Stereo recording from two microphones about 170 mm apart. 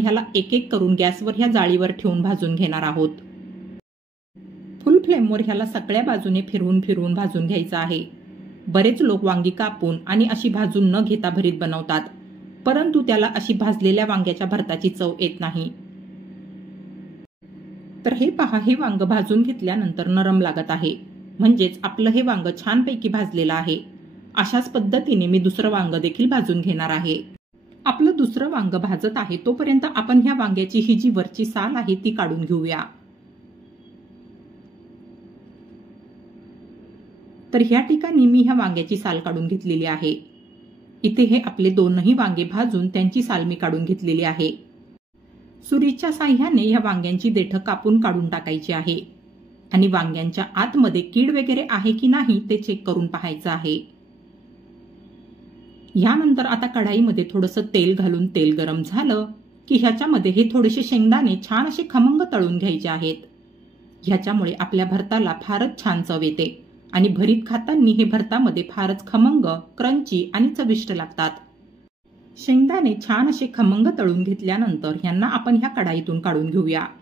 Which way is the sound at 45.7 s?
15° right (ahead or behind).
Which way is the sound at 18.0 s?
20° right (ahead or behind).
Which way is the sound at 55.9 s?
20° right (ahead or behind).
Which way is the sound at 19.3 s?
20° right (ahead or behind).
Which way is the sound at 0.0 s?
20° right (ahead or behind).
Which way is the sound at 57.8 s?
20° right (ahead or behind).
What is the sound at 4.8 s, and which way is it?
Speech, 20° right (ahead or behind).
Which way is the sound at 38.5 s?
20° right (ahead or behind).